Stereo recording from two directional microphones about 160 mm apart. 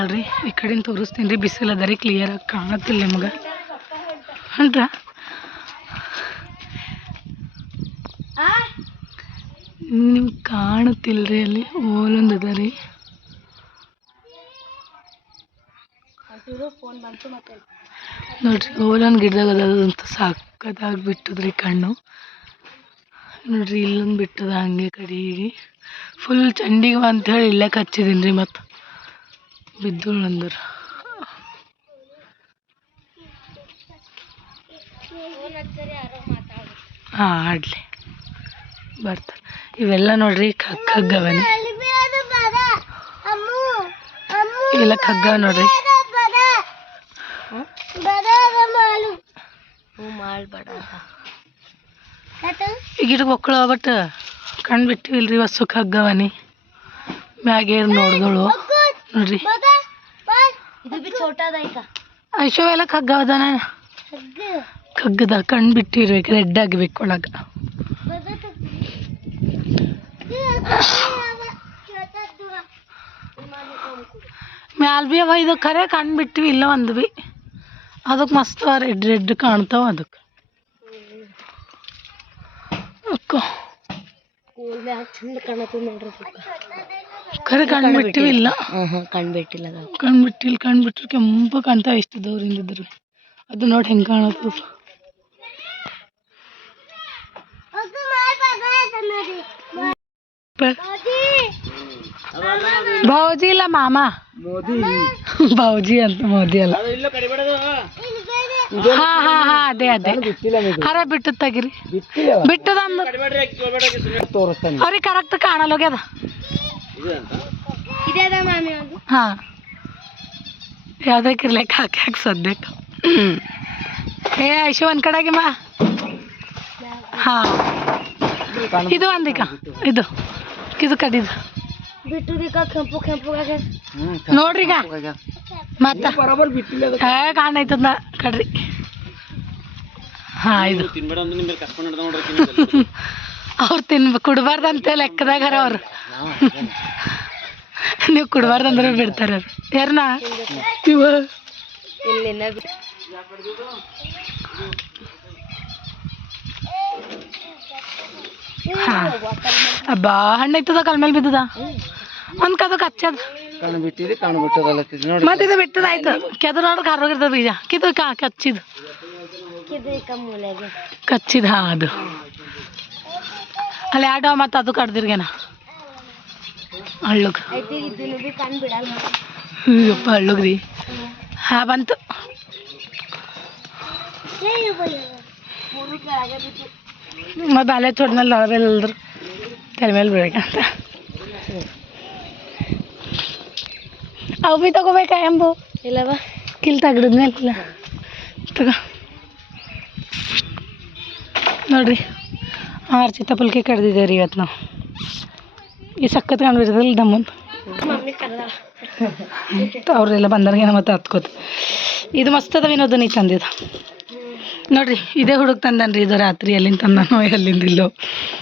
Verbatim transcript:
ಅಲ್ರಿ ಈ ಕಡೆಯಿಂದ ತೋರಿಸ್ತೀನಿ ರೀ, ಬಿಸಿಲು ಅದರಿ ಕ್ಲಿಯರಾಗಿ ಕಾಣತ್ತಿಲ್ಲ ನಿಮಗೆ ಅಂದ್ರ ನಿಮ್ಗೆ ಕಾಣುತ್ತಿಲ್ಲ ರೀ. ಅಲ್ಲಿ ಓಲೊಂದು ಅದ ರೀ. ನೋಡ್ರಿ ಓಲೊಂದು ಗಿಡದಾಗ ಅದಂತ ಸಕ್ಕತ್ತಾಗಿ ಬಿಟ್ಟದ್ರಿ ಕಣ್ಣು. ನೋಡ್ರಿ ಇಲ್ಲೊಂದು ಬಿಟ್ಟದ ಹಂಗೆ ಕಡೆಗೆ ಫುಲ್ ಚಂಡಿಗೆ ಅಂಥೇಳಿ ಇಲ್ಲೇ ಹಚ್ಚಿದೀನಿ ರೀ. ಮತ್ತು ಬಿದ್ದು ಅಂದ್ರ ಹಾಂ ಆಡಲಿ ಬರ್ತಾರೆ. ಇವೆಲ್ಲ ನೋಡ್ರಿ ಕಗ್ಗವನೇ, ಇವೆಲ್ಲ ಕಗ್ಗವ ನೋಡ್ರಿ. ಈ ಗಿಡಕ್ಕೆ ಮಕ್ಕಳು ಬಟ್ ಕಣ್ಣು ಬಿಟ್ಟಿವಿಲ್ರಿ. ಹೊಸ ಕಗ್ಗವನಿ ಮ್ಯಾಗೇರ್ ನೋಡ್ದೋಳು ನೋಡ್ರಿ. ಐಶೋ ಎಲ್ಲ ಕಗ್ಗವದಾನ, ಕಗ್ಗದ ಕಣ್ಣು ಬಿಟ್ಟಿರ್ಬೇಕು, ರೆಡ್ ಆಗಬೇಕು ಒಳಗ. ಮ್ಯಾಲ ಭೀ ಅವ, ಇದು ಖರೆ ಕಣ್ಣು ಬಿಟ್ಟಿವಿ ಇಲ್ಲ ಒಂದು ಭೀ. ಅದಕ್ಕೆ ಮಸ್ತ್ ರೆಡ್ ರೆಡ್ ಕಾಣ್ತಾವ. ಅದಕ್ಕೆ ಅಕ್ಕ ಖರೆ ಕಣ್ಣು ಬಿಟ್ಟಿವಿ ಇಲ್ಲ, ಕಣ್ಣು ಬಿಟ್ಟಿಲ್ಲ, ಕಣ್ಣು ಬಿಟ್ಟಿಲ್ಲ. ಕಣ್ಣು ಬಿಟ್ಟರೆ ಕೆಂಪ ಕಾಣ್ತಾವ ಎಷ್ಟು ದೂರಿಂದ ಇದ್ರು. ಅದು ನೋಡಿ ಹೆಂಗೆ ಕಾಣತ್ತದ. ಭಾವಜಿ ಇಲ್ಲ ಮಾಮ, ಭಾವಜಿ ಅಂತ ಮೋದಿ ಅಲ್ಲ. ಹಾ ಹಾ ಹಾ ಅದೇ ಅದೇ ಅರೆ ಬಿಟ್ಟು ತೆಗಿರಿ, ಬಿಟ್ಟದ ಅವ್ರಿಗೆ ಕರೆಕ್ಟ್ ಕಾಣಲ್ಲ ಹೋಗ್ಯದ. ಹಾ ಯಾವ್ದಕ್ಕಿರ್ಲಿಕ್ಕೆ ಹಾಕಿ ಹಾಕಿ ಸದ್ಯಕ್ಕೆ. ಏ ಐಶು ಒಂದ್ ಕಡೆಗೆ ಮಾ. ಹಾ ಇದು ಒಂದಿಕ, ಇದು ಇದು ಕಡಿದು ಕೆಂಪು ಕೆಂಪು ನೋಡ್ರಿ. ಈಗ ಮತ್ತ ಕಾಣೈತದ ಕಡ್ರಿ. ಹಾ ಇದು ಅವ್ರು ತಿನ್ಬ ಕುಡ್ಬಾರ್ದಂತ ಲೆಕ್ಕದಾಗಾರ ಅವ್ರು. ನೀವು ಕುಡ್ಬಾರ್ದಂದ್ರೆ ಬಿಡ್ತಾರ ಅವ್ರು. ಯಾರನ್ನ ಇವ ಹಾ ಅಬ್ಬಾ ಹಣ್ಣೈತದ ಕಲ್ ಮೇಲೆ ಬಿದ್ದದ. ಒಂದ್ ಕದಕ್ ಹಚ್ಚದ ಮತ್ತೆ ಇದು ಬಿಟ್ಟದ ಆಯ್ತು. ಕೆದ ನೋಡ್ರಿ ಕರ್ರೋಗಿರ್ತದ ಬೀಜ ಕಿದು ಕಚ್ಚಿದ ಕಚ್ಚಿದ. ಹಾ ಅದು ಅಲ್ಲಿ ಆಡವ ಮತ್ತೆ ಅದು ಕಡ್ದಿರ್ಗೇನ ಹಳ್ಳುಗ್ ಯಪ್ಪ ಹಳ್ಳುಗ್ರಿ. ಹಾ ಬಂತು. ಬಾಲೆ ಚೋಡ್ನಲ್ಲಿ ಅವೆಲ್ಲದ್ರು ತಲೆ ಮೇಲೆ ಬೀಳಕಂತ. ಅವು ಭೀ ತಗೋಬೇಕಾ ಎಂಬು ಇಲ್ಲವ ಕಿಲ್ ತಗಡಿದ್ಮೇಲೆ ಇಲ್ಲ ತಗೋ ನೋಡ್ರಿ. ಆರು ಚಿತ್ತಪಲ್ಕೆ ಕಡ್ದಿದ್ದೇವೆ ರೀ ಇವತ್ತು ನಾವು. ಈ ಸಖತ್ ಕಾಣ್ಬಿಡ್ತದಲ್ಲ ದಮ್ಮನ್ ಅವ್ರೆಲ್ಲ ಬಂದವ್ರಿಗೇನ ಮತ್ತೆ ಹತ್ಕೋತ. ಇದು ಮಸ್ತ್ ಅದ ವಿನೋದ ನೀ ತಂದಿದ್ದು ನೋಡ್ರಿ. ಇದೇ ಹುಡುಗ ತಂದನ್ರಿ ಇದು ರಾತ್ರಿ. ಎಲ್ಲಿಂದ ತಂದನೋ ಎಲ್ಲಿಂದ ಇಲ್ಲೋ.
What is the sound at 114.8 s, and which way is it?
A woman's voice, 5° right (ahead or behind).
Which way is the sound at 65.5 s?
20° right (ahead or behind).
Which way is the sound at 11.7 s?
30° left (ahead or behind).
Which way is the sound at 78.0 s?
25° right (ahead or behind).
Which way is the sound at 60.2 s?
60° right (ahead or behind).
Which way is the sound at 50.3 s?
15° left (ahead or behind).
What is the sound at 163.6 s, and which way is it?
Speech, 85° right.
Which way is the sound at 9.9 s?
10° left (ahead or behind).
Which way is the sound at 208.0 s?
45° right (ahead or behind).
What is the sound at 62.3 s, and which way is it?
Speech, 25° right (ahead or behind).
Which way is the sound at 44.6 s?
20° right (ahead or behind).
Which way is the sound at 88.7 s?
65° right (ahead or behind).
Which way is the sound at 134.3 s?
30° right (ahead or behind).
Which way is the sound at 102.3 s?
50° left (ahead or behind).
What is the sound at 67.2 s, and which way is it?
Speech, 20° right (ahead or behind).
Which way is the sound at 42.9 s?
10° right (ahead or behind).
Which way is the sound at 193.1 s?
5° right (ahead or behind).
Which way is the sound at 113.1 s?
70° right (ahead or behind).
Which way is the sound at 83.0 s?
5° right (ahead or behind).